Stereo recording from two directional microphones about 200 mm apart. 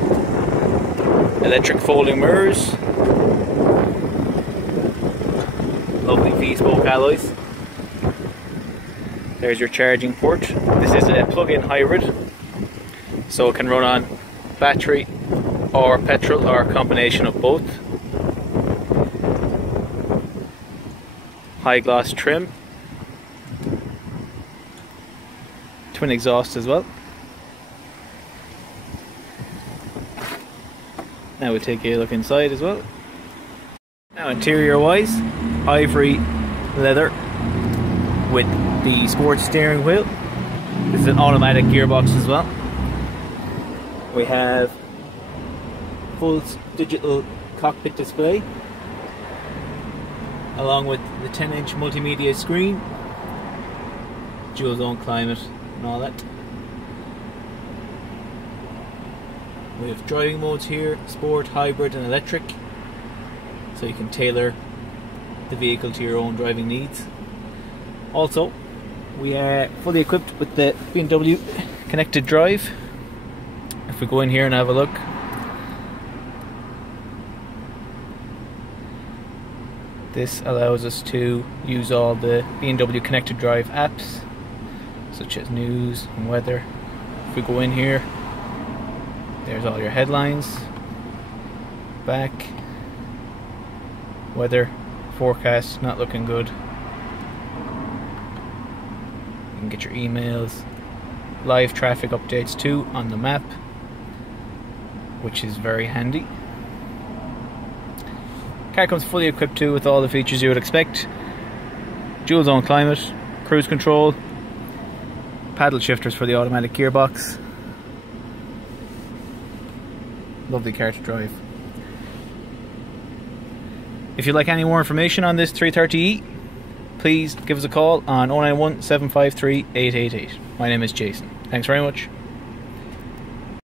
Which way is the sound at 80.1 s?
5° left (ahead or behind).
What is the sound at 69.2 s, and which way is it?
Speech, 20° left (ahead or behind).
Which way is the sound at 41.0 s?
5° right (ahead or behind).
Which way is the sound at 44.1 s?
10° left (ahead or behind).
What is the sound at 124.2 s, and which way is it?
Speech, centre (ahead or behind).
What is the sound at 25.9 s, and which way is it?
Speech, centre (ahead or behind).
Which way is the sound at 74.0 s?
5° left (ahead or behind).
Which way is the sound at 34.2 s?
Centre (ahead or behind).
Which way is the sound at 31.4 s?
5° right (ahead or behind).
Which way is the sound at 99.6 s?
5° left (ahead or behind).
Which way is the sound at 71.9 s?
5° left (ahead or behind).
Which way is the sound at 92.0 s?
5° left (ahead or behind).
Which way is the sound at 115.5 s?
5° right (ahead or behind).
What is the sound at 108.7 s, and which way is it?
Speech, 5° left (ahead or behind).